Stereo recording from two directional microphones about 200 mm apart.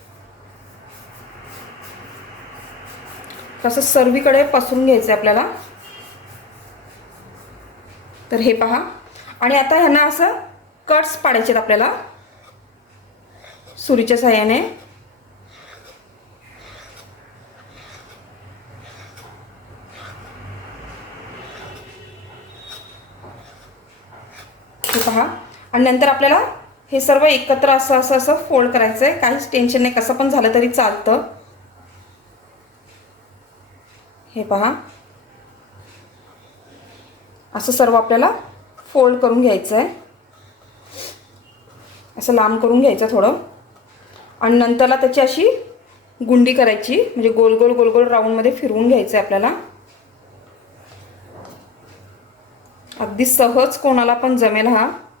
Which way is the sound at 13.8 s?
35° left (ahead or behind).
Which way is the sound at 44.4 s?
25° left (ahead or behind).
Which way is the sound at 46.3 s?
40° left (ahead or behind).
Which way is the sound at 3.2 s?
40° left (ahead or behind).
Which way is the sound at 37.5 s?
20° left (ahead or behind).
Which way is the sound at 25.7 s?
35° left (ahead or behind).